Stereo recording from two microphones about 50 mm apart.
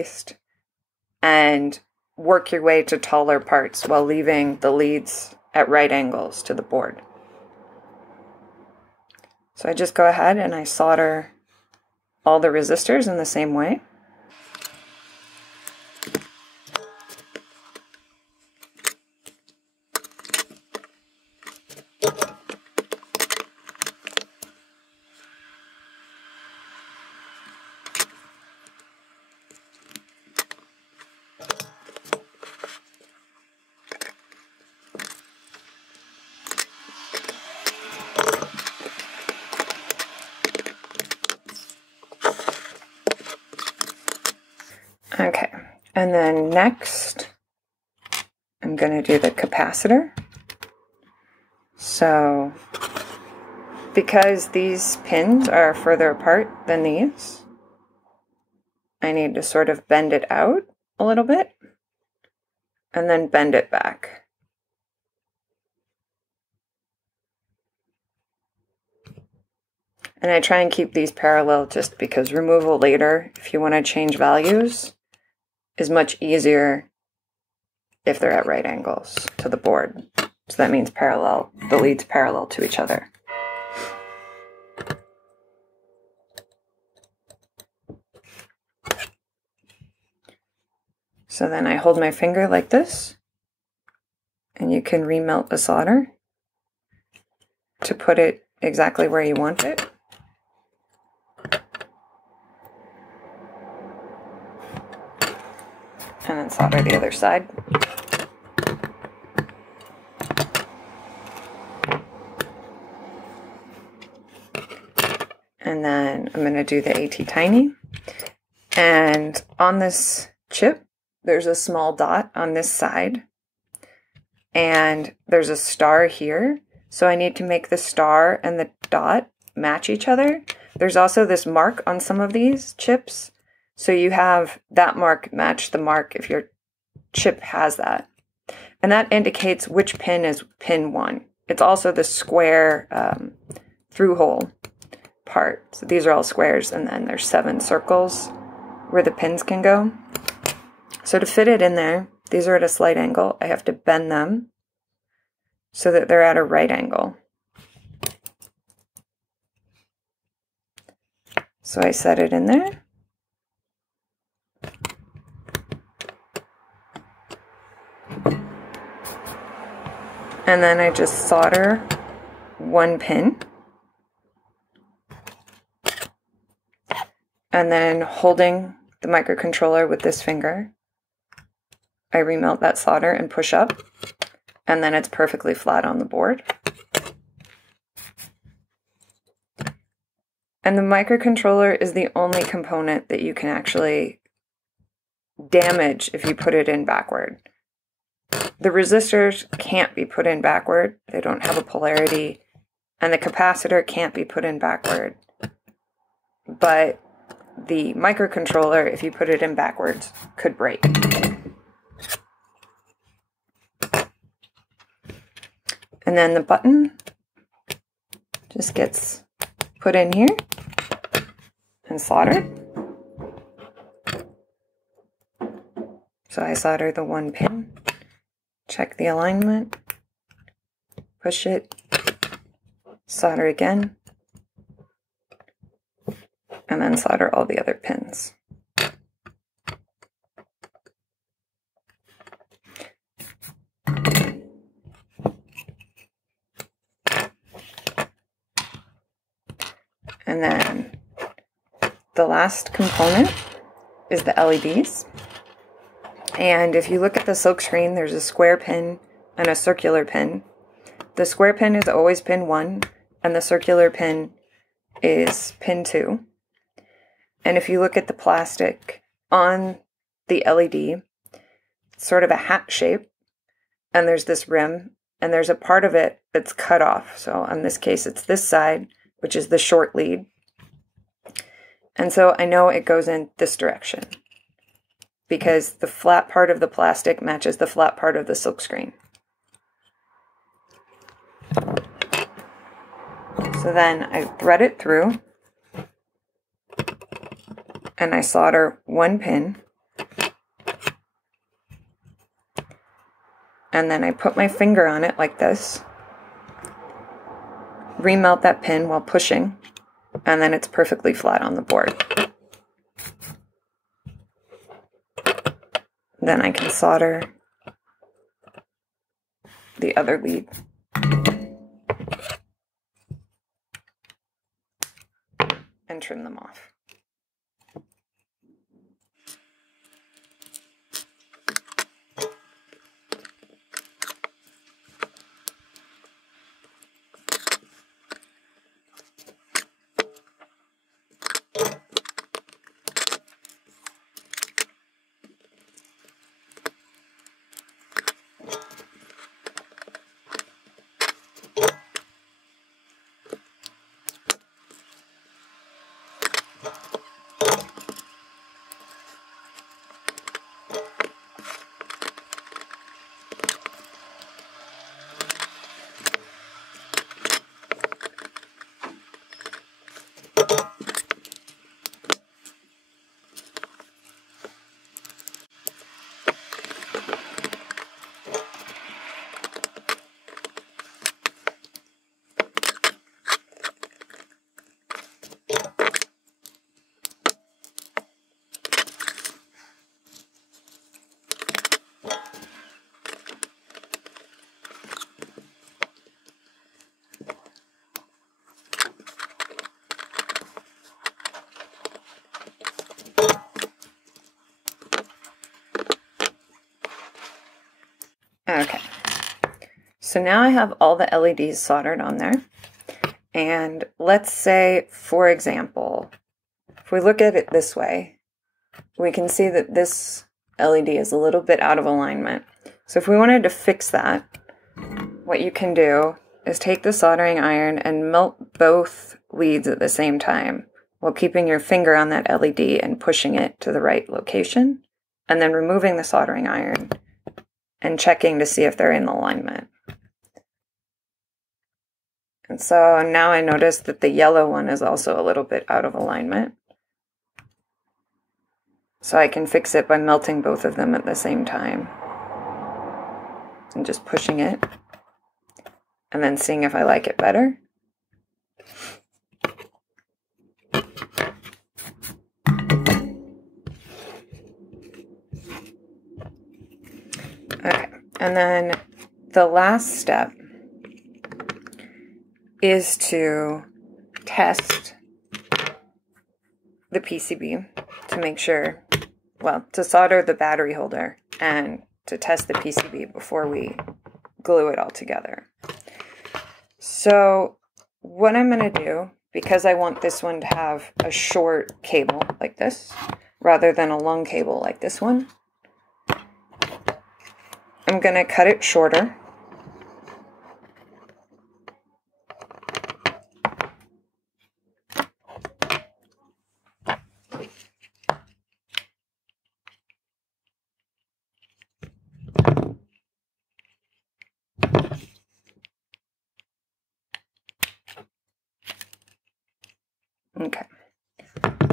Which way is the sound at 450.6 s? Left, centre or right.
Centre.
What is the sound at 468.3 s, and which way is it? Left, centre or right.
Speech, centre.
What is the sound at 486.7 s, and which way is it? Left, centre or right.
Speech, centre.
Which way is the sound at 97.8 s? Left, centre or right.
Centre.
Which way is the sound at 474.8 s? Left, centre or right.
Centre.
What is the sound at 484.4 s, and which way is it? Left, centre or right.
Speech, centre.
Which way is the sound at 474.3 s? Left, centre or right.
Centre.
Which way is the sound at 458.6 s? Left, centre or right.
Centre.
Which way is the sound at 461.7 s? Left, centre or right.
Left.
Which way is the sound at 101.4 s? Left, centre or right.
Centre.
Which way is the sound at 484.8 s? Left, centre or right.
Centre.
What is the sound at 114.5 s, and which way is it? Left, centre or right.
Dishes, centre.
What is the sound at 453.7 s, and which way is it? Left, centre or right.
Speech, centre.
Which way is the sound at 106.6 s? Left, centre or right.
Left.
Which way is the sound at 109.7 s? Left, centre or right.
Centre.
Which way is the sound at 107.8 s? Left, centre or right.
Centre.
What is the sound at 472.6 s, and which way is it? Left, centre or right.
Speech, centre.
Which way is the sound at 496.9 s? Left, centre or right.
Centre.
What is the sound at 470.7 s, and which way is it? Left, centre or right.
Typing, centre.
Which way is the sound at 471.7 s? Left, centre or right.
Centre.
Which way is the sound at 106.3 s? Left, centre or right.
Centre.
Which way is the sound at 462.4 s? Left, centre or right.
Left.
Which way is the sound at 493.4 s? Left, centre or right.
Centre.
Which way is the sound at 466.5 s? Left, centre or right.
Centre.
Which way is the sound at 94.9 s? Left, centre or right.
Centre.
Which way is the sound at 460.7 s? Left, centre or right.
Centre.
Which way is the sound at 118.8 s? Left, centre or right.
Centre.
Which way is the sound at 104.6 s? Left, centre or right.
Centre.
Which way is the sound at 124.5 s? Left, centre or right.
Centre.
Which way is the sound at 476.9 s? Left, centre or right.
Centre.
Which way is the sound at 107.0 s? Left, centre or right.
Centre.